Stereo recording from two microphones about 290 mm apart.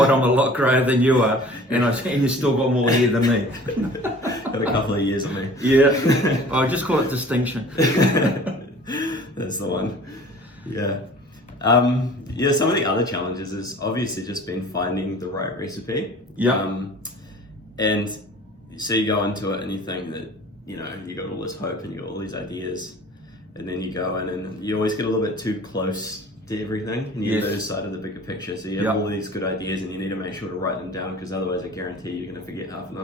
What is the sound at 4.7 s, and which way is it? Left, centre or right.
Speech, centre.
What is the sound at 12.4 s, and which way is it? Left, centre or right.
Speech, centre.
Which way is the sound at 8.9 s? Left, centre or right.
Centre.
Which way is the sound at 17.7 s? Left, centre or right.
Centre.